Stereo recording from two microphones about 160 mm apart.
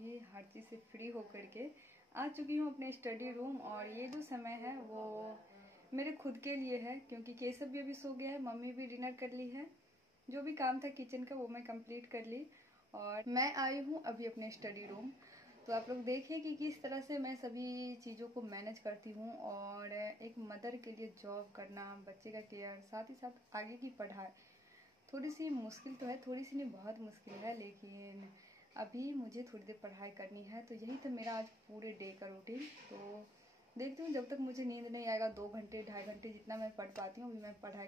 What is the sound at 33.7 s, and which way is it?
Speech, 20° right (ahead or behind).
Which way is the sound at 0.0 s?
15° right (ahead or behind).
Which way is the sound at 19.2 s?
20° right (ahead or behind).